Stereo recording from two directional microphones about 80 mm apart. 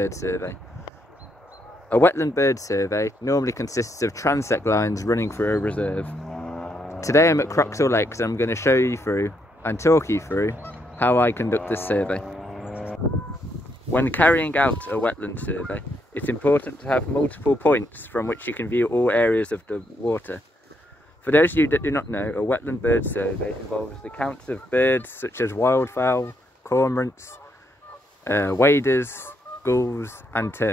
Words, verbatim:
Bird survey. A wetland bird survey normally consists of transect lines running through a reserve. Today I'm at Croxall Lakes and I'm going to show you through and talk you through how I conduct this survey. When carrying out a wetland survey, it's important to have multiple points from which you can view all areas of the water. For those of you that do not know, a wetland bird survey involves the counts of birds such as wildfowl, cormorants, uh, waders, gulls and terns.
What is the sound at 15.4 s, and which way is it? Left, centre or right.
Speech, centre.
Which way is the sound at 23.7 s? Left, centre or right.
Centre.